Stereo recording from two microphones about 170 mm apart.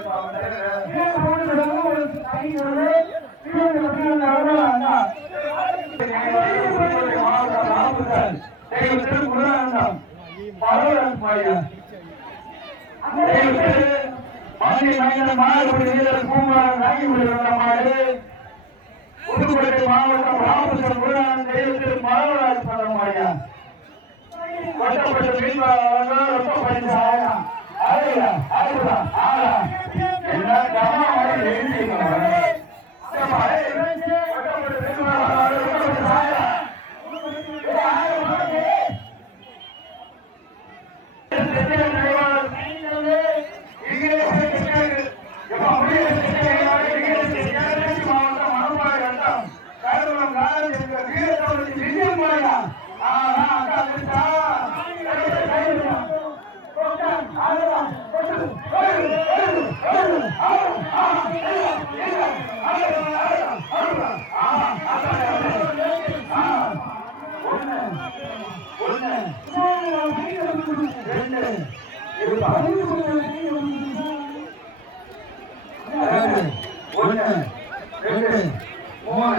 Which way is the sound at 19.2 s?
45° left (ahead or behind).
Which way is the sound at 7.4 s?
20° left (ahead or behind).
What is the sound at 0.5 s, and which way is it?
Chant, 30° left (ahead or behind).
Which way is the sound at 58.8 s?
40° left (ahead or behind).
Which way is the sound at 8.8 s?
40° left (ahead or behind).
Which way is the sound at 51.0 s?
40° left (ahead or behind).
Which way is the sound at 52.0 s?
40° left (ahead or behind).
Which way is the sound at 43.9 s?
45° left (ahead or behind).